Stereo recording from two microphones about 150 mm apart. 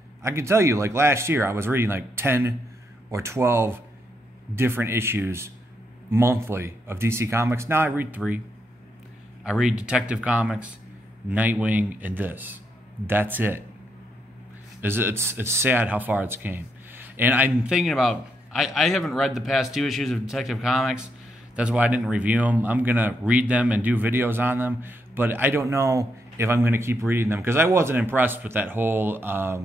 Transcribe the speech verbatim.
I can tell you, like last year, I was reading like ten or twelve different issues monthly of D C Comics. Now I read three. I read Detective Comics, Nightwing, and this. That's it. It's, it's, it's sad how far it's came. And I'm thinking about, I, I haven't read the past two issues of Detective Comics. That's why I didn't review them. I'm going to read them and do videos on them. But I don't know if I'm going to keep reading them, because I wasn't impressed with that whole um,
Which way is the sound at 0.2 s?
20° right (ahead or behind).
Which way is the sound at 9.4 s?
5° right (ahead or behind).